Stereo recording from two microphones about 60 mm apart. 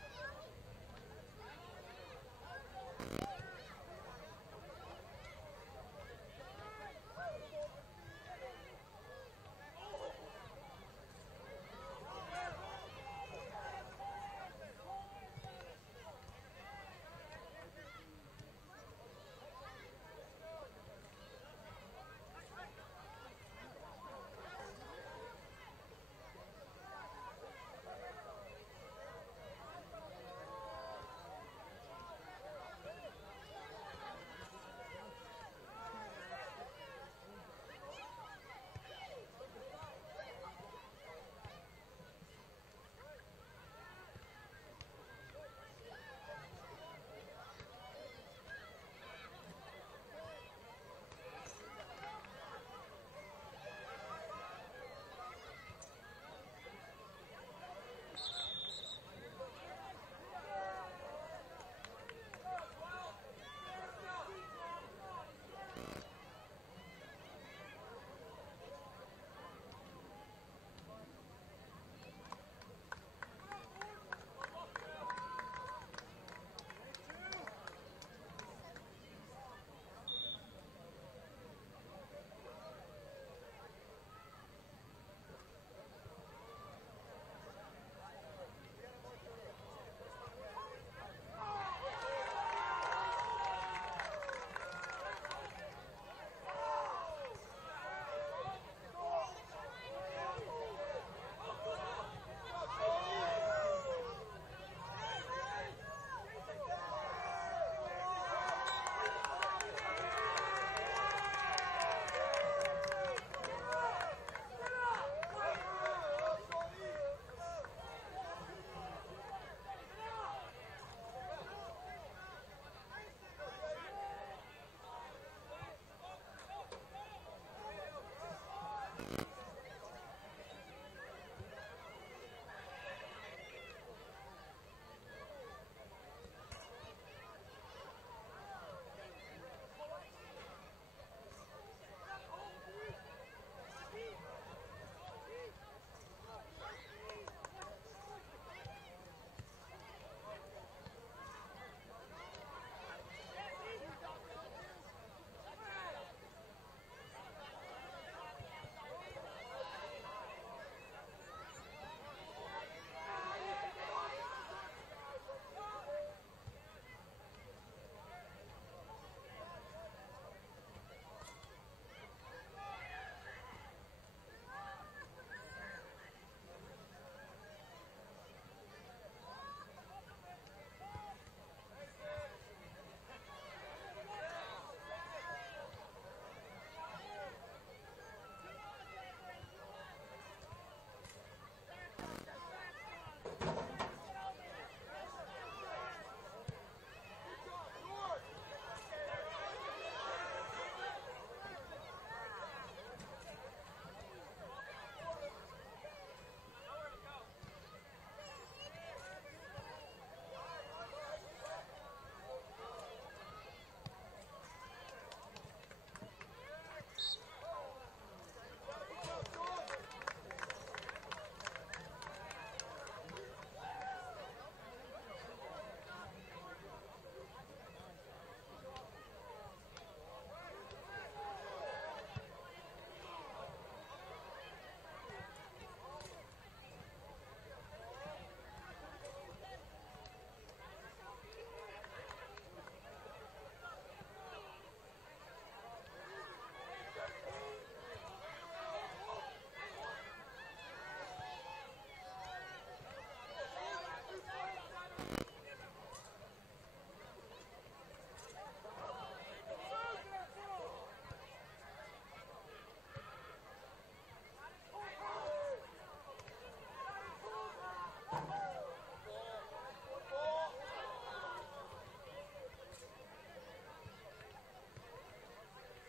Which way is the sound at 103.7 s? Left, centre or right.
Right.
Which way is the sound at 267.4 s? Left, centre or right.
Centre.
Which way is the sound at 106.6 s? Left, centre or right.
Right.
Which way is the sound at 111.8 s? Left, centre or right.
Right.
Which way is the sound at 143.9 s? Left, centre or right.
Centre.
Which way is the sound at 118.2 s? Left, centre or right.
Right.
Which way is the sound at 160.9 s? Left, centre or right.
Centre.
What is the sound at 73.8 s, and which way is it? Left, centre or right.
Run, right.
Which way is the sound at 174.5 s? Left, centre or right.
Centre.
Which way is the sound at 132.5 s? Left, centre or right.
Centre.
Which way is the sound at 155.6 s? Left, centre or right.
Right.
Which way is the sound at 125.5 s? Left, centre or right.
Centre.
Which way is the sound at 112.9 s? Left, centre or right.
Right.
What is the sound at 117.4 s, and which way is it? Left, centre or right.
Run, right.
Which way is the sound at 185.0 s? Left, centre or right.
Centre.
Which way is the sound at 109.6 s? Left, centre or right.
Right.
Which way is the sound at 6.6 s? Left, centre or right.
Centre.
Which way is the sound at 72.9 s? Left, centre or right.
Right.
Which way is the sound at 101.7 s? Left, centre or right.
Centre.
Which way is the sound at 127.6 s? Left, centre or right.
Right.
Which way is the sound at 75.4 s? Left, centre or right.
Right.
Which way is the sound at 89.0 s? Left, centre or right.
Right.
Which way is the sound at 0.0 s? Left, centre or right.
Centre.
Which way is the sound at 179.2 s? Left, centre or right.
Right.